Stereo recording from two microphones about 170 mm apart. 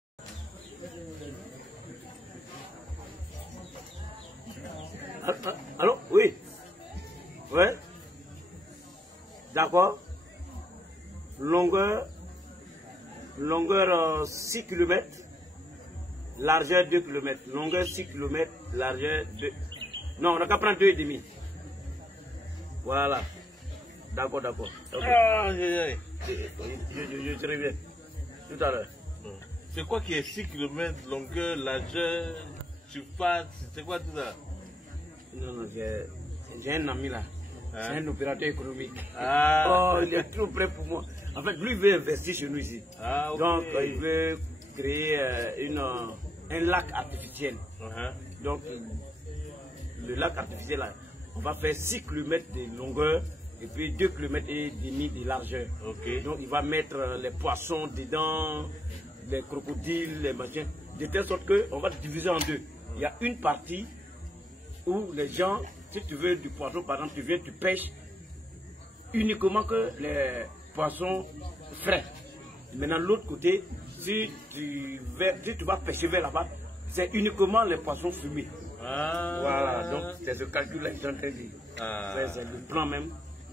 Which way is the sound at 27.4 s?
15° right (ahead or behind).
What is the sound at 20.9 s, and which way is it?
A man's voice, 15° right (ahead or behind).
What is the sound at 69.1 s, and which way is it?
A man's voice, 10° right (ahead or behind).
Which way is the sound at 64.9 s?
10° right (ahead or behind).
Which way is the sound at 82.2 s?
15° right (ahead or behind).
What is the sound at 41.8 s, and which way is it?
Speech, 15° right (ahead or behind).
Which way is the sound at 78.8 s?
10° left (ahead or behind).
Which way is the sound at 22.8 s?
15° right (ahead or behind).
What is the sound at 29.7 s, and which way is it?
A man's voice, 5° left (ahead or behind).